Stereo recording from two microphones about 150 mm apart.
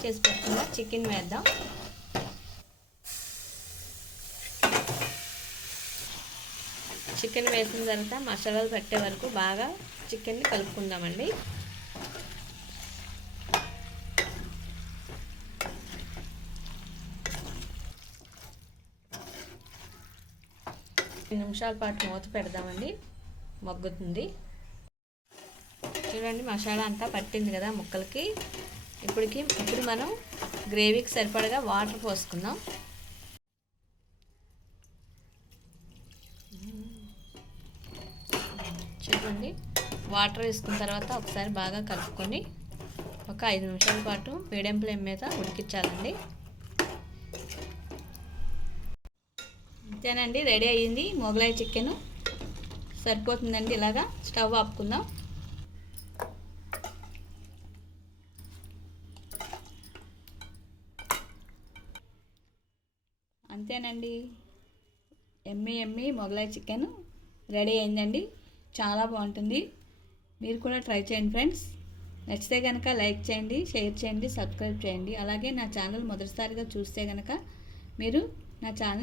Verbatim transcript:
చేసి పెట్టుకున్న చికెన్ వేద్దాం. చికెన్ వేసిన తర్వాత మసాలాలు పట్టే వరకు బాగా చికెన్ని కలుపుకుందామండి. నిమిషాల పాటు మూత పెడదామండి, మగ్గుతుంది. చూడండి మసాలా అంతా పట్టింది కదా ముక్కలకి. ఇప్పటికి ఇప్పుడు మనం గ్రేవీకి సరిపడగా వాటర్ పోసుకుందాం. చూడండి వాటర్ వేసుకున్న తర్వాత ఒకసారి బాగా కలుపుకొని ఒక ఐదు నిమిషాల పాటు మీడియం ఫ్లేమ్ మీద ఉడికించాలండి. అంతేనండి, రెడీ అయ్యింది మొగలాయి చికెన్. సరిపోతుందండి. ఇలాగా స్టవ్ ఆపుకుందాం. అంతేనండి, ఎమ్మి ఎమ్మి మొగలాయి చికెన్ రెడీ అయిందండి. చాలా బాగుంటుంది. మీరు కూడా ట్రై చేయండి ఫ్రెండ్స్. నచ్చితే కనుక లైక్ చేయండి, షేర్ చేయండి, సబ్స్క్రైబ్ చేయండి. అలాగే నా ఛానల్ మొదటిసారిగా చూస్తే కనుక మీరు నా ఛానల్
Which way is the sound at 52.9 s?
65° left (ahead or behind).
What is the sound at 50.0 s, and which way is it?
A woman's voice, 60° left (ahead or behind).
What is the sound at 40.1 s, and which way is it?
Dishes, centre (ahead or behind).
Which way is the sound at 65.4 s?
60° left (ahead or behind).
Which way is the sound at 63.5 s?
55° left (ahead or behind).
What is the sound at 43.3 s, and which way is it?
Dishes, 5° right (ahead or behind).